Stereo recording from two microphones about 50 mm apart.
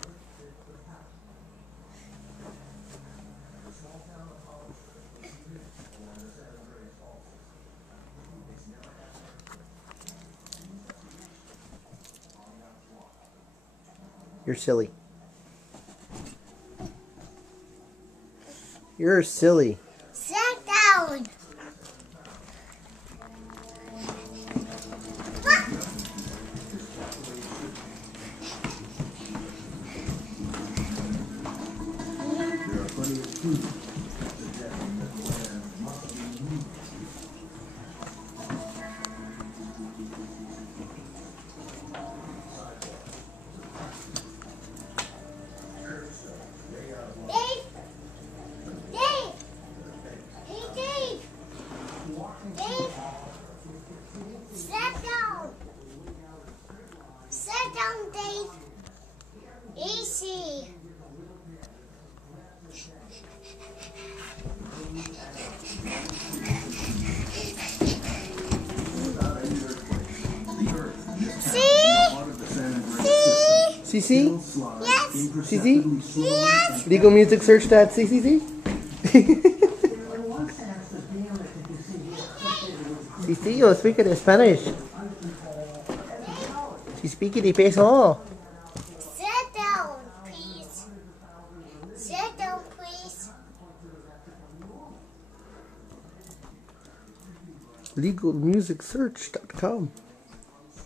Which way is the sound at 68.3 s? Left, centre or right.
Centre.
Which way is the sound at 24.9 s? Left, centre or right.
Centre.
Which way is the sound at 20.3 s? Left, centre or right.
Centre.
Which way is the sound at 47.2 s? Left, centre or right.
Centre.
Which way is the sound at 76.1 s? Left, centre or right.
Centre.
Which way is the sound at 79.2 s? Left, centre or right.
Centre.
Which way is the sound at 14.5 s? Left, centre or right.
Centre.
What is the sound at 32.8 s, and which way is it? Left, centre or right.
Horse, centre.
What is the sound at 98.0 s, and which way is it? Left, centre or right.
Speech, centre.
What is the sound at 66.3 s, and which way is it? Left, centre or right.
Dog, centre.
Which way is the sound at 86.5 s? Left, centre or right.
Right.